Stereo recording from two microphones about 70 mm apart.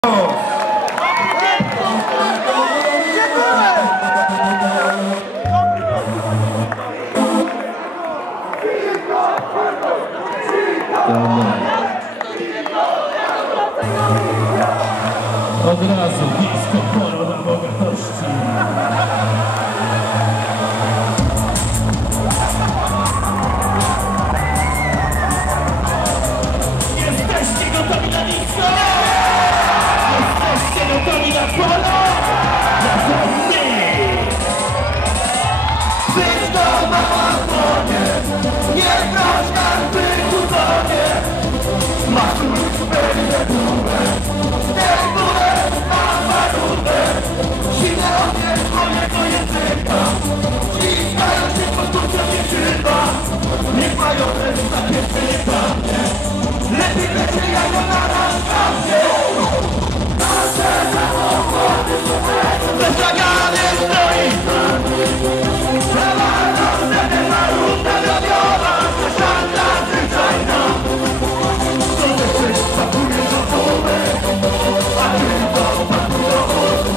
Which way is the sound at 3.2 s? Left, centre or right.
Left.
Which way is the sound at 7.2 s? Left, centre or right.
Left.